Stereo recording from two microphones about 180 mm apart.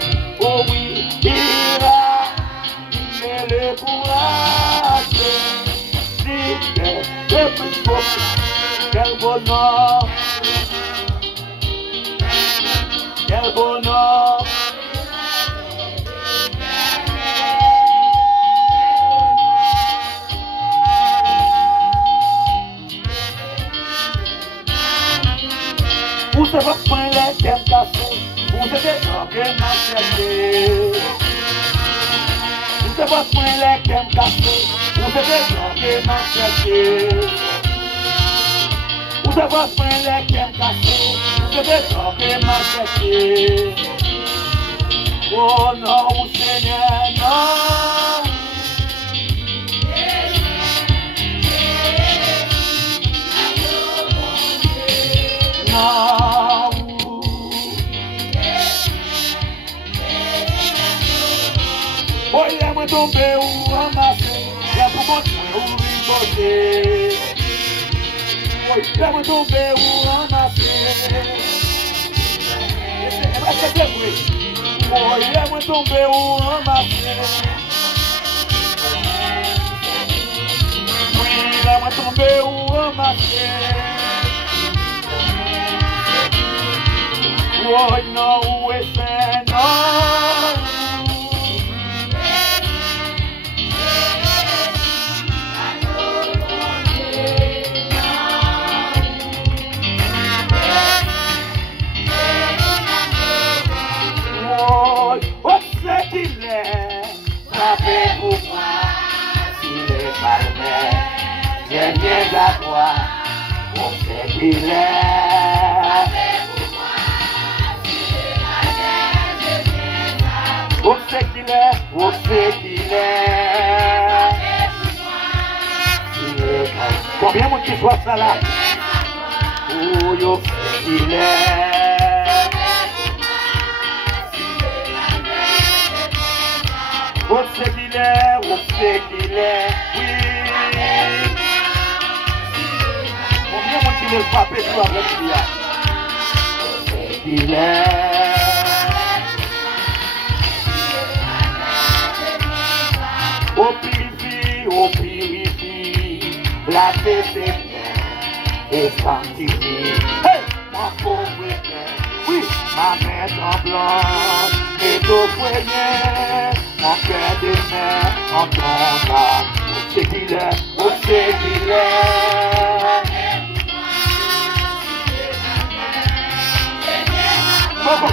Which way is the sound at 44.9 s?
35° right (ahead or behind).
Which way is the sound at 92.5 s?
10° left (ahead or behind).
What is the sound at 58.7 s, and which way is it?
Music, 30° right (ahead or behind).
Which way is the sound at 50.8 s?
50° right (ahead or behind).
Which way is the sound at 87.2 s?
15° right (ahead or behind).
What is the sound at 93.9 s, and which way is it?
Music, 10° left (ahead or behind).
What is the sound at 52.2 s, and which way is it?
Music, 20° right (ahead or behind).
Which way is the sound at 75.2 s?
45° right (ahead or behind).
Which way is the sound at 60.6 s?
35° right (ahead or behind).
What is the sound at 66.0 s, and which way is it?
Music, 40° right (ahead or behind).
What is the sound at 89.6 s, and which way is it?
Music, 10° left (ahead or behind).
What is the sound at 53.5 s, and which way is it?
Music, 50° right (ahead or behind).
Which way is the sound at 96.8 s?
15° right (ahead or behind).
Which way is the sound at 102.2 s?
10° left (ahead or behind).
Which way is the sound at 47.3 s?
15° right (ahead or behind).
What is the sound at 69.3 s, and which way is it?
Music, 90° right.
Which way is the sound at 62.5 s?
60° right (ahead or behind).